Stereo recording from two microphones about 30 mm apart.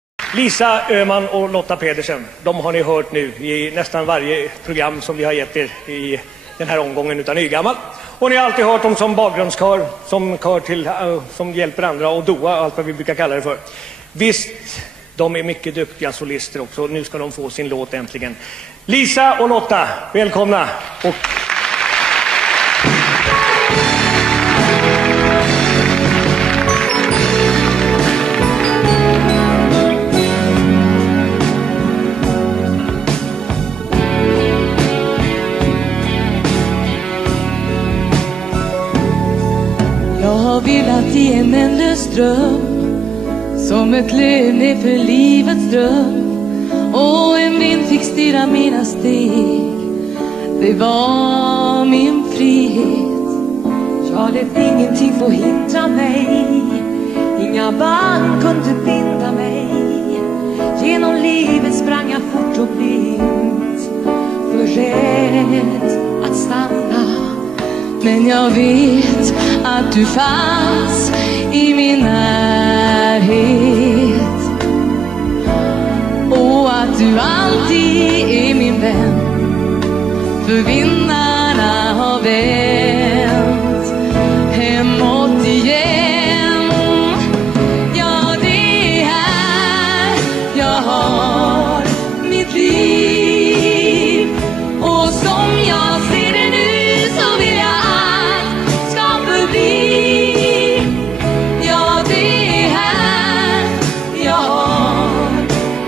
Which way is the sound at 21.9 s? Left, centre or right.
Left.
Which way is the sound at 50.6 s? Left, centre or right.
Left.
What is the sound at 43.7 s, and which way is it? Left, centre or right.
Music, left.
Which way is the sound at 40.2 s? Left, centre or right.
Left.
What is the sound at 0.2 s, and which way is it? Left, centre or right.
A man's voice, left.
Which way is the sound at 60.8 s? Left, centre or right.
Left.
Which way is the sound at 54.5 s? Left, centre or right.
Left.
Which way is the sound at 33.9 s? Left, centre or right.
Left.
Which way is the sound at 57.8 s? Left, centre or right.
Left.